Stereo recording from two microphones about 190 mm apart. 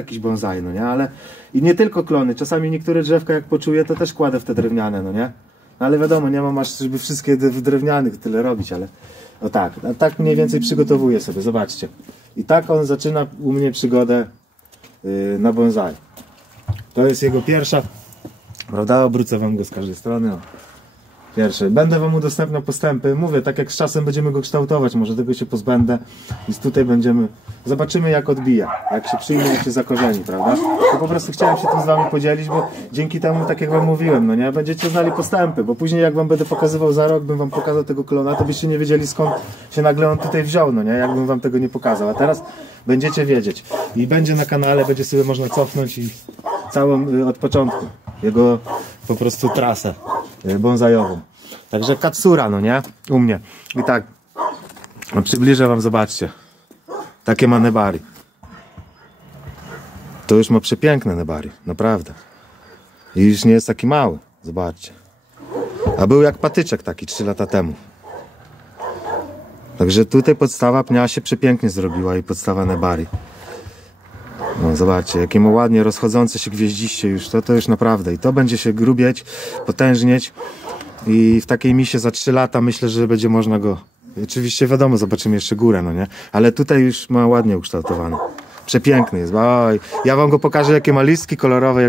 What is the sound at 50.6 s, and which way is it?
Speech, 15° right (ahead or behind).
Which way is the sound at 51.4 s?
25° right (ahead or behind).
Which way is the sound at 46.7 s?
10° right (ahead or behind).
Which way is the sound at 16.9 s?
35° right (ahead or behind).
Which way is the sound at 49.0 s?
45° right (ahead or behind).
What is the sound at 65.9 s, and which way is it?
Speech, 5° right (ahead or behind).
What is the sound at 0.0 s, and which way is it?
A man's voice, 10° right (ahead or behind).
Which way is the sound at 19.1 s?
45° right (ahead or behind).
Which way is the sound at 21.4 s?
25° right (ahead or behind).